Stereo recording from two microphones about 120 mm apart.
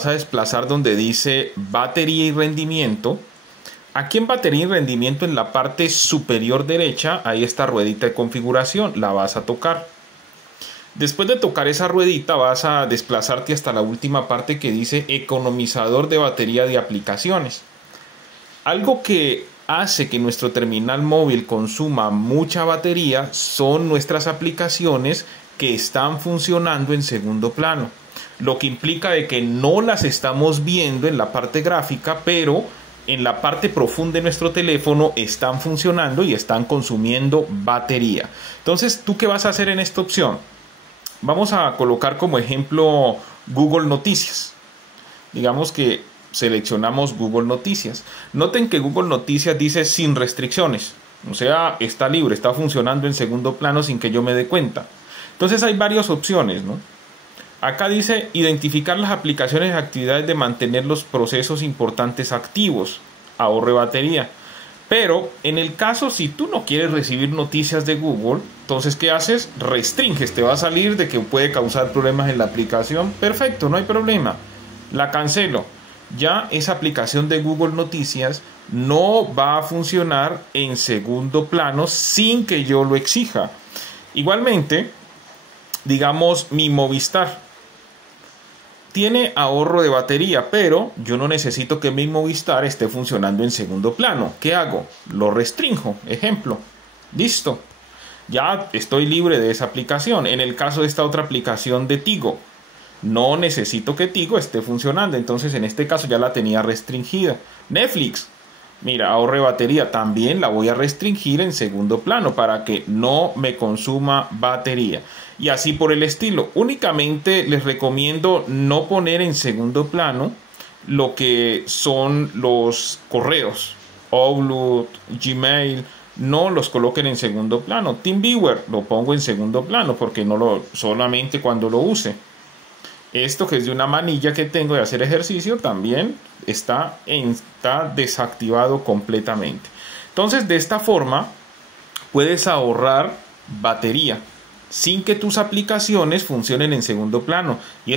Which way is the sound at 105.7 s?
15° right (ahead or behind).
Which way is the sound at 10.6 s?
25° right (ahead or behind).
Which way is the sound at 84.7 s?
25° right (ahead or behind).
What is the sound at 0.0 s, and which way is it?
Speech, 25° right (ahead or behind).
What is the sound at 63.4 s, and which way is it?
Speech, 15° right (ahead or behind).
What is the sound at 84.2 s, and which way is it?
Speech, 20° right (ahead or behind).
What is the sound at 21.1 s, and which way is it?
Speech, 30° right (ahead or behind).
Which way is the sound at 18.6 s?
30° right (ahead or behind).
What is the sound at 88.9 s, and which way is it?
Speech, 25° right (ahead or behind).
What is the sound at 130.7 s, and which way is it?
Speech, 30° right (ahead or behind).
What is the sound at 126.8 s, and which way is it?
Speech, 20° right (ahead or behind).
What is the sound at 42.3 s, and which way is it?
Speech, 20° right (ahead or behind).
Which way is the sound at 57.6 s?
15° right (ahead or behind).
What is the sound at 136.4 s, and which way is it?
Speech, 30° right (ahead or behind).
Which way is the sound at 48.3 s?
15° right (ahead or behind).